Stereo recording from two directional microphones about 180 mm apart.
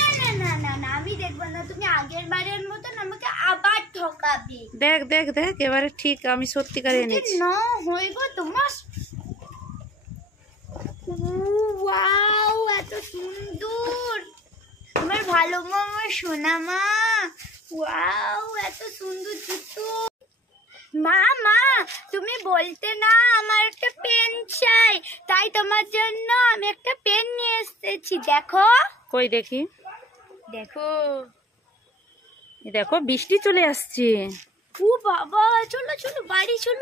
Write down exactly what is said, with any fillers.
না না না আমি দেখব না, তুমি আগের বারের মতন আমাকে আবার ঠকাবে। দেখ দেখ দেখ এবারে ঠিক আমি সত্যিকারে এনেছি। না হইব তোমার। ওয়াও এত সুন্দর, আমার ভালো মা, আমার সোনা মা। ওয়াও এত সুন্দর জুতো। মা মা তুমি বলতে না আমার একটা পেন চাই, তাই তোমার জন্য আমি একটা পেন নিয়ে এসেছি। দেখো কই দেখি, দেখো দেখো বৃষ্টি চলে আসছে। ও বাবা চলো চলো বাড়ি চলো।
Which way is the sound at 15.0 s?
5° left (ahead or behind).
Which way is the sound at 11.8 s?
20° left (ahead or behind).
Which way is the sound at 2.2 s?
5° left (ahead or behind).